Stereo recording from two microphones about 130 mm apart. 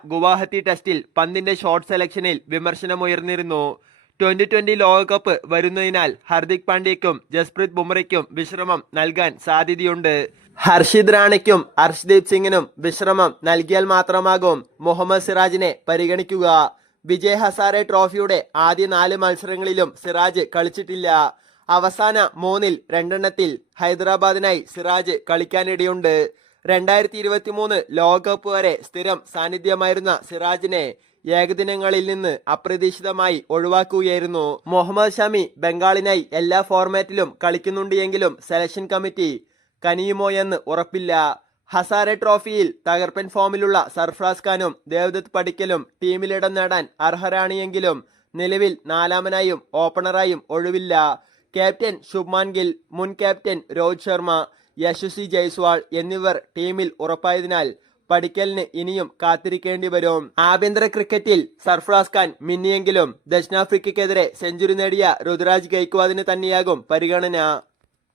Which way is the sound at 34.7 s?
20° right (ahead or behind).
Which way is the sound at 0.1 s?
35° right (ahead or behind).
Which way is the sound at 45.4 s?
30° right (ahead or behind).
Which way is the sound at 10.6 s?
20° right (ahead or behind).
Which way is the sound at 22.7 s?
40° right (ahead or behind).